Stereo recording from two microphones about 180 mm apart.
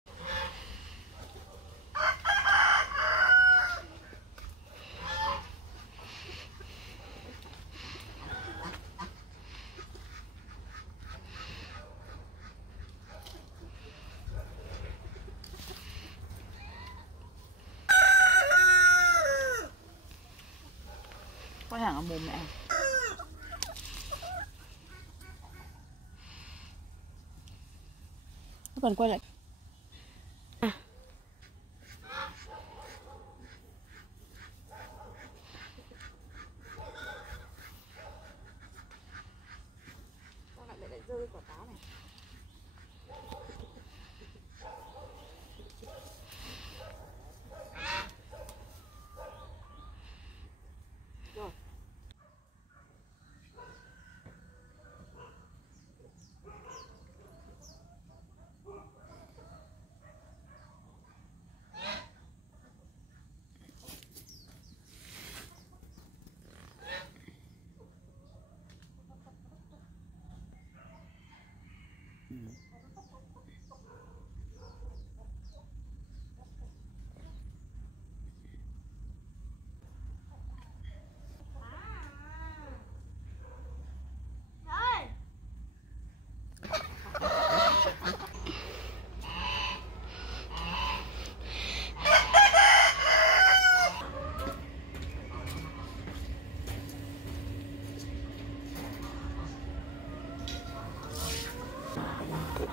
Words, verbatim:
có thằng ở mồm mẹ. Nó còn quay lại. À. Sao lại lại rơi quả táo này?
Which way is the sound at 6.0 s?
Centre (ahead or behind).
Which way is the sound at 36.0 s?
60° right (ahead or behind).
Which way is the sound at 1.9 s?
20° right (ahead or behind).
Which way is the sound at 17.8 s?
75° right (ahead or behind).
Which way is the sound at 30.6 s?
10° right (ahead or behind).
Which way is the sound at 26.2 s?
5° right (ahead or behind).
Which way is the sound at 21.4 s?
Centre (ahead or behind).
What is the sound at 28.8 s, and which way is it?
Speech, 35° right (ahead or behind).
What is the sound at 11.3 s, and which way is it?
Crow, centre (ahead or behind).